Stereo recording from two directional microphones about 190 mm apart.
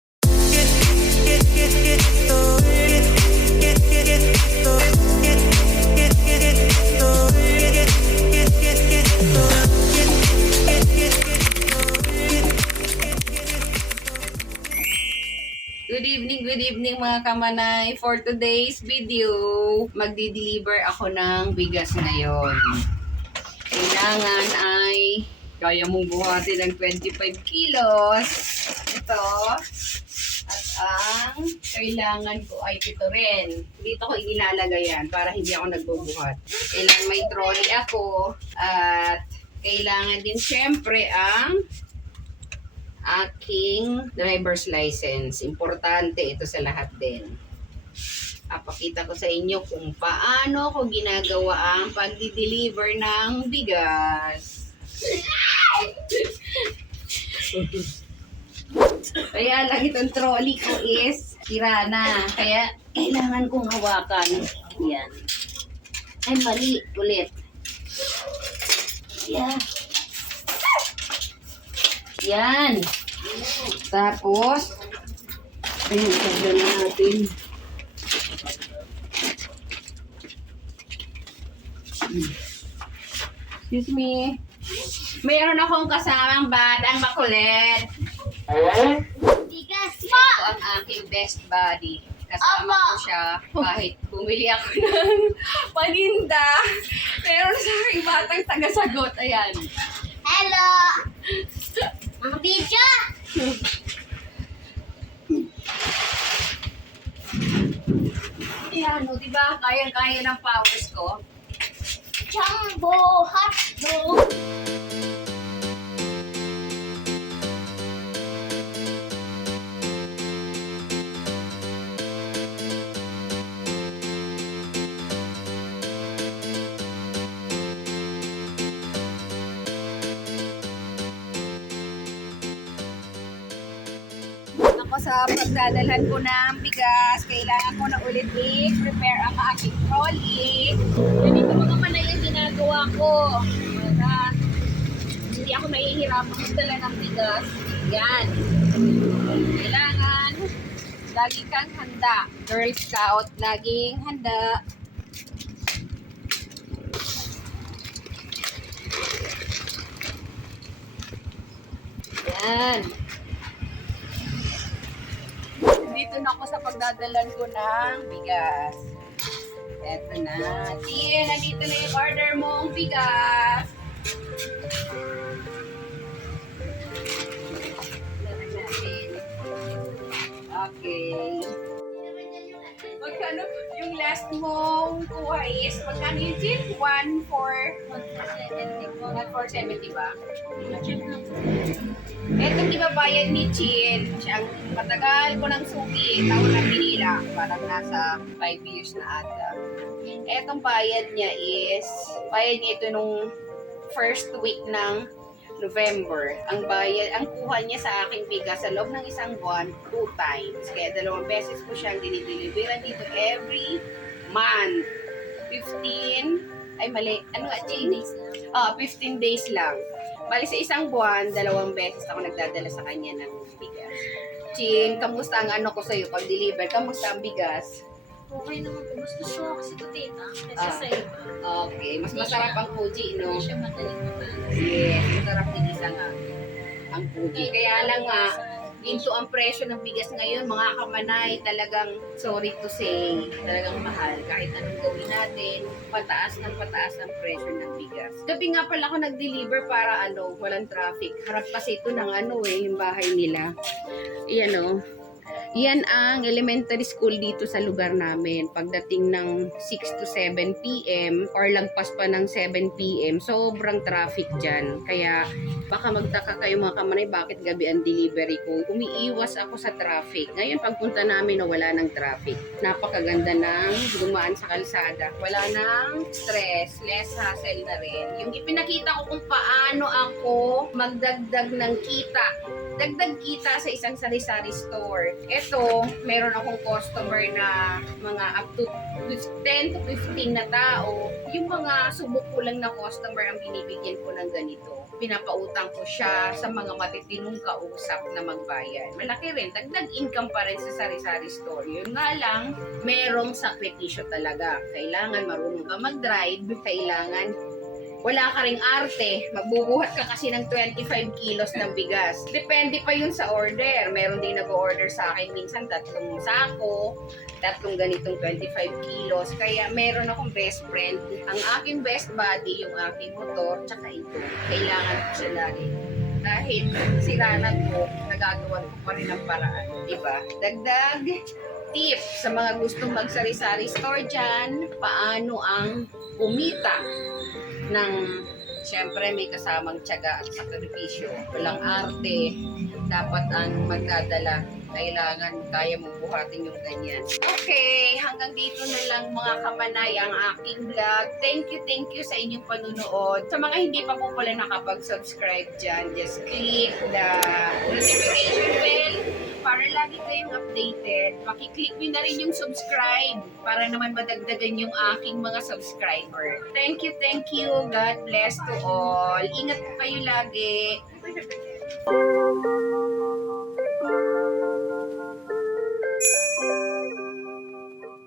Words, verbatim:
Good evening, good evening mga kamanay. For today's video, magdi-deliver ako ng bigas ngayon. Kailangan ay kaya mong buhatin ng twenty-five kilos. Ito. At ang kailangan ko ay ito rin. Dito ko ilalagay yan para hindi ako nagbubuhat. Kailangan may trolley ako. At kailangan din syempre ang aking driver's license. Importante ito sa lahat din. Apakita ko sa inyo kung paano ko ginagawa ang pagdi-deliver ng bigas. Kaya lang itong trolley ko is tira na. Kaya kailangan kong hawakan. Yan. Ay, mali ulit. Yan. Yan. Tapos, ayun, sagdan na natin. Excuse me. Mayroon akong kasamang batang makulit. Bigas mo! Ito ang aking best buddy. Kasama ko siya kahit bumili ako ng paninda. Meron sa aking batang tagasagot. Ayan. Hello! Mga video! Ayan, o diba? Kaya-kaya ng powers ko. Jumbo hotdog! Sa pagdadalhan ko ng bigas, kailangan ko na ulit i-prepare ang aking trolley. Ganito mga manay ang ginagawa ko para hindi ako mahihirapan magdala ng bigas. Yan. Kailangan lagi kang handa. Girl Scout, laging handa. Yan. Dito na ako sa pagdadalan ko ng bigas. Eto na. Tia, nandito na yung order mong bigas. Okay. Magkano yung last mong kuha is, magkano yung chip? one for one for seventy ba? Eto di ba bayad ni Chin? Siyang matagal ko ng suki, taon na pinila. Parang nasa five years na ata. Etong bayad niya is, bayad niya ito nung first week ng November. Ang bayad, ang kuha niya sa aking bigas sa loob ng isang buwan, two times. Kaya dalawang beses ko siyang dinideliveran dito every month. fifteen, ay mali, ano nga, Jane? Ah, fifteen days lang. Bali sa isang buwan, dalawang beses ako nagdadala sa kanya ng bigas. Chin, kamusta ang ano ko sa'yo pag-deliver? Kamusta ang bigas? Okay naman po. Mas gusto ko kasi kutita kasi ah, sa iba. Okay. Mas masarap ang Fuji, no? Hindi siya madaling naman. Yes. Masarap din isa nga ang Fuji. Kaya lang nga, into ang presyo ng bigas ngayon, mga kamanay, talagang, sorry to say, talagang mahal. Kahit anong gawin natin, pataas ng pataas ang presyo ng bigas. Gabi nga pala ako nag-deliver para ano, walang traffic. Harap kasi ito ng ano eh, yung bahay nila. Iyan o. Oh. Yan ang elementary school dito sa lugar namin. Pagdating ng six to seven p m or lagpas pa ng seven p m, sobrang traffic dyan. Kaya baka magtaka kayo mga kamanay, bakit gabi ang delivery ko? Umiiwas ako sa traffic. Ngayon pagpunta namin, no, wala ng traffic. Napakaganda ng dumaan sa kalsada. Wala ng stress, less hassle na rin. Yung ipinakita ko kung paano ako magdagdag ng kita. Dagdag kita sa isang sari-sari store. Ito, meron akong customer na mga up to ten to fifteen na tao. Yung mga subok ko lang na customer ang binibigyan ko ng ganito. Pinapautang ko siya sa mga matitinong kausap na magbayad. Malaki rin, dagdag income pa rin sa sari-sari store. Yun nga lang, merong sakripisyo talaga. Kailangan marunong ka mag-drive, kailangan wala ka ring arte, magbubuhat ka kasi ng twenty-five kilos ng bigas. Depende pa yun sa order. Meron din nag-order sa akin minsan tatlong sako, tatlong ganitong twenty-five kilos. Kaya meron akong best friend. Ang aking best buddy, yung aking motor, tsaka ito. Kailangan ko siya lagi. Dahil siranan ko, nagagawan ko pa rin ang paraan. Diba? Dagdag tip sa mga gustong magsari-sari store dyan, paano ang kumita ng, siyempre may kasamang tiyaga at sakripisyo. Walang arte, dapat ang magdadala. Kailangan kaya mong buhatin yung ganyan. Okay, hanggang dito na lang mga kamanay ang aking vlog. Thank you, thank you sa inyong panunood. Sa mga hindi pa po pala nakapag-subscribe dyan, just click the notification bell para lagi kayong updated. Pakiclick nyo na rin yung subscribe para naman madagdagan yung aking mga subscriber. Thank you, thank you. God bless to all. Ingat po kayo lagi.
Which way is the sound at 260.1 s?
50° left (ahead or behind).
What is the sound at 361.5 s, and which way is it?
Speech, 35° left (ahead or behind).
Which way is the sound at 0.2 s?
Centre (ahead or behind).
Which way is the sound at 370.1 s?
35° left (ahead or behind).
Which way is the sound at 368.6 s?
5° left (ahead or behind).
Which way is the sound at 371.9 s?
Centre (ahead or behind).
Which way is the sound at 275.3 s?
20° left (ahead or behind).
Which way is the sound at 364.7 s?
5° left (ahead or behind).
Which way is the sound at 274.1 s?
35° left (ahead or behind).